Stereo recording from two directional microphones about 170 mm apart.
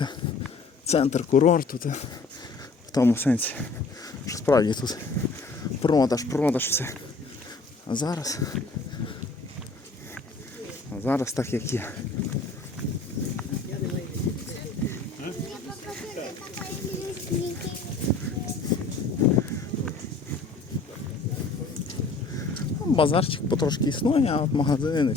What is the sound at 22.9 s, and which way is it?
Speech, 30° left (ahead or behind).